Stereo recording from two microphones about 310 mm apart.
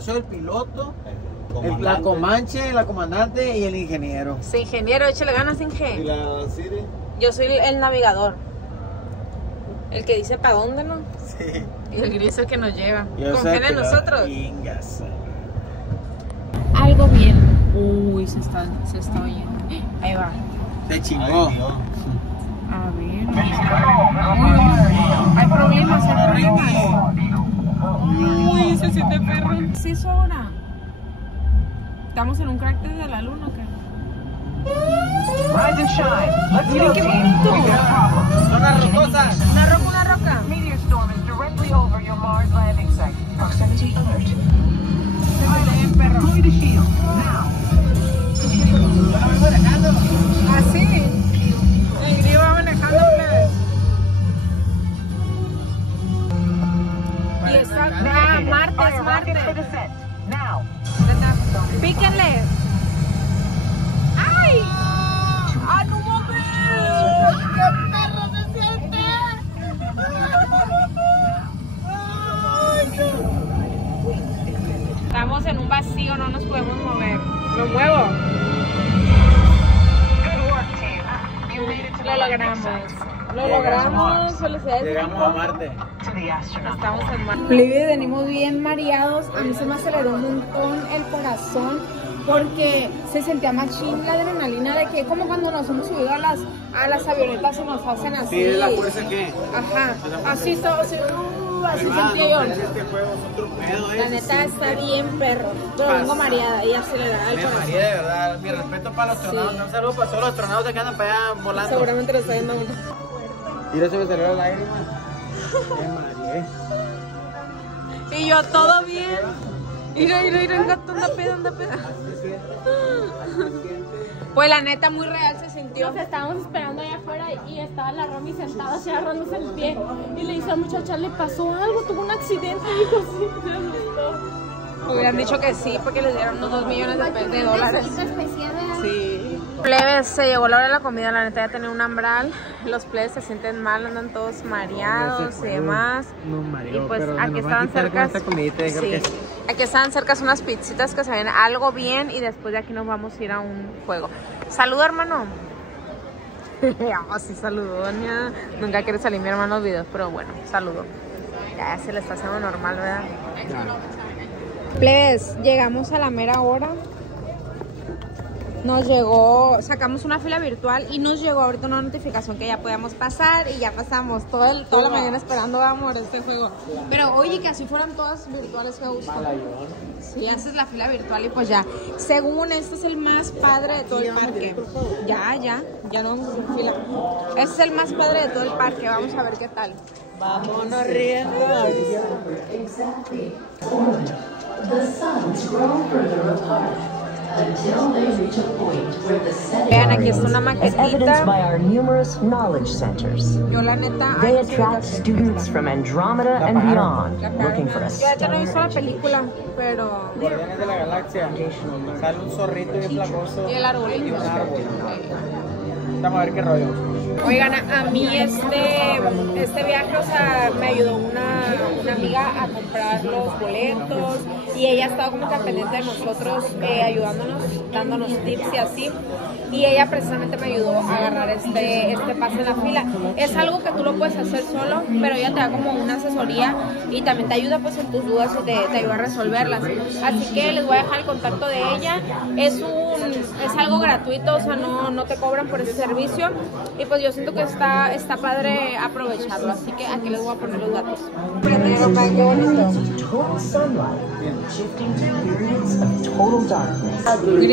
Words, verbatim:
El piloto, el, la comanche, la comandante y el ingeniero. Sí, ingeniero, échale ganas, Inge. ¿Y la Siri? Yo soy el, el navegador. El que dice para dónde, ¿no? Sí. Y el gris es el que nos lleva. Confíen en nosotros. Ingas. Algo bien. Uy, se está, se está oyendo. Ahí va. Se chingó. Ay, a ver. Uy, hay problemas, hay problemas. Uy, se siente perro. ¿Qué es eso ahora? ¿Estamos en un cráter de la luna o qué? Rise and shine. Let's Miren qué bonito. Son las rocosas. Una roca, una roca. Meteor storm is directly over your Mars landing site. Proximity alert. Se ve bien, perro. Deploy the shield. Now. Yo lo vengo manejando. ¿Ah, sí? El grillo va manejando, plebes. Y está, ah, martes, martes. Píquenle. ¡Ay! ¡Ah, no mames! ¡Qué perro se siente! Estamos en un vacío, no nos podemos mover. Lo muevo. Lo logramos. Lo logramos, felicidades. Llegamos a Marte. Estamos en Marte. Plebe, venimos bien mareados. A mí se me aceleró un montón el corazón porque se sentía más ching la adrenalina de que como cuando nos hemos subido a las, a las avionetas y nos hacen así. Sí, la fuerza que. Ajá. Así estaba así. Uh, así sentía yo. Este juego es otro pedo, la neta está bien perro. Pero vengo mareada y acelerada el corazón. Me mareé de verdad. Mi respeto para los astronautas. Sí. Un saludo para todos los astronautas que andan para allá volando. Seguramente les está yendo uno. Mira, se me salió la lágrima. Qué mareé. Y yo, todo bien. Mira, mira, mira, gato, anda peda, anda peda. Pues la neta, muy real se sintió. Nos estábamos esperando allá afuera y estaba la Romy sentada, así agarrándose el pie. Y le dice a la muchacha, ¿le pasó algo? ¿Tuvo un accidente? Y dijo, sí, se asustó. Hubieran dicho que sí, porque les dieron unos dos millones de, de dólares. Sí. Plebes, se llegó la hora de la comida, la neta ya tenía un hambral. Los plebes se sienten mal, andan todos mareados y demás. No, mareo, y pues aquí estaban cerca. Sí. Aquí estaban cerca unas pizzitas que se ven algo bien y después de aquí nos vamos a ir a un juego. Saluda, hermano. Oh, sí, saludó, doña. Nunca quiere salir mi hermano en los videos, pero bueno, saludo. Ya se le está haciendo normal, ¿verdad? Ya. Plebes, llegamos a la mera hora. Nos llegó, sacamos una fila virtual y nos llegó ahorita una notificación que ya podíamos pasar y ya pasamos todo el, toda la mañana esperando, amor, este juego. Pero oye, que así fueran todas virtuales, que gusto. Sí, haces la fila virtual y pues ya. Según este es el más padre de todo el parque. Ya, ya, ya no vamos a hacer fila. Este es el más padre de todo el parque, vamos a ver qué tal. Vámonos riendo. Vean, aquí está una maquetita. Yo la neta, they attract students from Andromeda and beyond, looking for a ya no he visto la película, pero Guardianes de la Galaxia. Sale un zorrito bien flacoso y el arbolito. Y un árbol. Vamos a ver qué rollo. Oigan, a mí este, este viaje, o sea, me ayudó una, una amiga a comprar los boletos y ella ha estado como que pendiente de nosotros, eh, ayudándonos, dándonos tips y así. Y ella precisamente me ayudó a agarrar este, este pase en la fila. Es algo que tú lo puedes hacer solo, pero ella te da como una asesoría y también te ayuda pues en tus dudas y te, te ayuda a resolverlas. Así que les voy a dejar el contacto de ella. Es un, es algo gratuito, o sea, no, no te cobran por ese servicio. Y pues yo siento que está, está padre aprovecharlo, así que aquí les voy a poner los datos. Qué bonito.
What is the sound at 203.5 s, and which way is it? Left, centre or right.
A woman's voice, centre.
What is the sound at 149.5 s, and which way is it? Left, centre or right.
A woman's voice, centre.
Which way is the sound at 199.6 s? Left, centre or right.
Centre.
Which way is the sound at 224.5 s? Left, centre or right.
Right.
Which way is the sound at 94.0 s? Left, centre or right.
Centre.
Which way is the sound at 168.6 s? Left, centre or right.
Centre.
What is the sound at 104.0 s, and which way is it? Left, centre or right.
A woman's voice, centre.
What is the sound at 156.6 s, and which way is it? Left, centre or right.
A woman's voice, centre.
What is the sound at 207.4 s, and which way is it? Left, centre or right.
Speech, centre.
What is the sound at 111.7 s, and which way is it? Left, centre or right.
A woman's voice, centre.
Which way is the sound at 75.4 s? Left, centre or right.
Centre.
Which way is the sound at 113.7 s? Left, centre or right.
Left.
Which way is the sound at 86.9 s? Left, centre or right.
Centre.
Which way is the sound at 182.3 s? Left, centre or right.
Centre.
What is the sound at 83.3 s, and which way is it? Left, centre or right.
Speech, centre.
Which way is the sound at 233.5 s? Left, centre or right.
Right.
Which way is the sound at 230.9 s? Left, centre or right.
Centre.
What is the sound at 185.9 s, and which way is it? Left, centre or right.
A woman's voice, centre.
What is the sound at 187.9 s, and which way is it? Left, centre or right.
A woman's voice, centre.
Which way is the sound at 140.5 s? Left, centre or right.
Centre.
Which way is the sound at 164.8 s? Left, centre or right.
Centre.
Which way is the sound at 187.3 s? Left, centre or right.
Left.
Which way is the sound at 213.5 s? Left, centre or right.
Centre.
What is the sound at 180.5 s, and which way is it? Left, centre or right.
A woman's voice, left.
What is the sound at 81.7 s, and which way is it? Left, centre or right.
Music, centre.